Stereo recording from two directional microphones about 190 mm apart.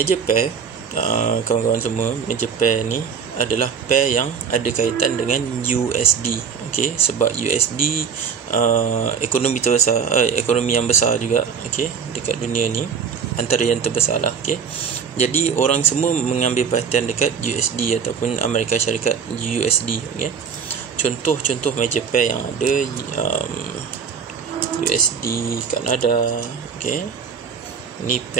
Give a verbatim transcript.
Meja pair, uh, kawan-kawan semua, meja pair ni adalah pair yang ada kaitan dengan U S D. Okey, sebab U S D uh, ekonomi terbesar, uh, ekonomi yang besar juga, okey, dekat dunia ni, antara yang terbesar lah. Okey, jadi orang semua mengambil perhatian dekat U S D ataupun Amerika Syarikat U S D. Okey, contoh-contoh meja pair yang ada, um, U S D Kanada. Okey, ni pair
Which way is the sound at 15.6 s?
40° left (ahead or behind).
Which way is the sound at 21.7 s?
45° left (ahead or behind).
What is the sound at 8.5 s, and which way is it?
Speech, 45° left (ahead or behind).